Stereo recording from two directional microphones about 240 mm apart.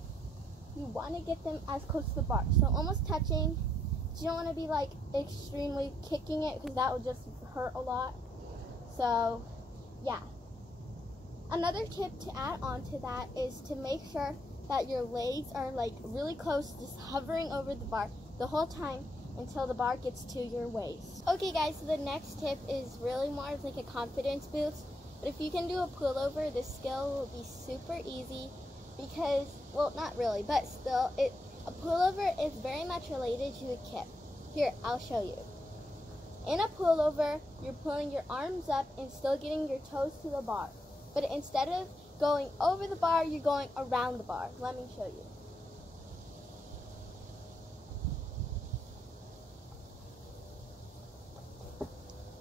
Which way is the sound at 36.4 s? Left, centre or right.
Centre.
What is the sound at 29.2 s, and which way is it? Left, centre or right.
A child's voice, centre.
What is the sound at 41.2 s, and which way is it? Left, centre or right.
A woman's voice, centre.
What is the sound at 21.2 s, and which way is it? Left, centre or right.
A child's voice, centre.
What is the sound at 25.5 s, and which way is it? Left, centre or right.
A child's voice, centre.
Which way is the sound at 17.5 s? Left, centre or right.
Centre.